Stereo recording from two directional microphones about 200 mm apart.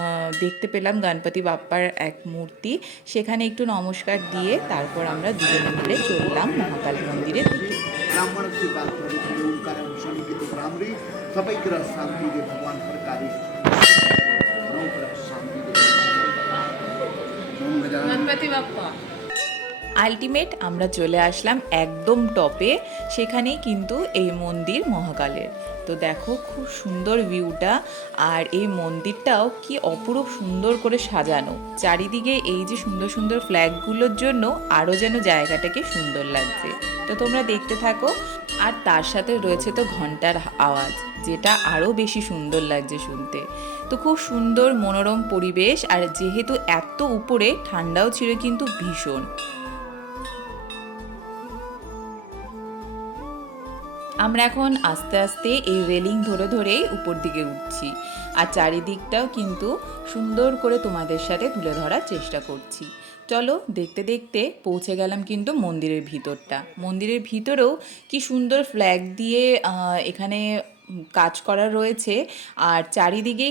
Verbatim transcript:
দেখতে পেলাম গণপতি বাপ্পার এক মূর্তি, সেখানে একটু নমস্কার দিয়ে তারপর আমরা দুজনে মিলে চললাম মহাকাল মন্দিরের দিকে। গণপতি বাপ্পা আলটিমেট আমরা চলে আসলাম একদম টপে, সেখানেই কিন্তু এই মন্দির মহাকালের। তো দেখো খুব সুন্দর ভিউটা, আর এই মন্দিরটাও কি অপরূপ সুন্দর করে সাজানো, চারিদিকে এই যে সুন্দর সুন্দর ফ্ল্যাগগুলোর জন্য আরও যেন জায়গাটাকে সুন্দর লাগছে। তো তোমরা দেখতে থাকো, আর তার সাথে রয়েছে তো ঘন্টার আওয়াজ, যেটা আরও বেশি সুন্দর লাগছে শুনতে। তো খুব সুন্দর মনোরম পরিবেশ, আর যেহেতু এত উপরে ঠান্ডাও ছিল কিন্তু ভীষণ। আমরা এখন আস্তে আস্তে এই রেলিং ধরে ধরেই উপর দিকে উঠছি, আর চারিদিকটাও কিন্তু সুন্দর করে তোমাদের সাথে তুলে ধরার চেষ্টা করছি। চলো দেখতে দেখতে পৌঁছে গেলাম কিন্তু মন্দিরের ভিতরটা। মন্দিরের ভিতরেও কি সুন্দর ফ্ল্যাগ দিয়ে এখানে কাজ করা রয়েছে, আর চারিদিকে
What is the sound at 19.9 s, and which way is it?
A woman's voice, 40° right (ahead or behind).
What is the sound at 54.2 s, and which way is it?
Speech, 35° right (ahead or behind).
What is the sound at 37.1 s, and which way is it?
Speech, 30° right (ahead or behind).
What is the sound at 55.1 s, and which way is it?
Speech, 35° right (ahead or behind).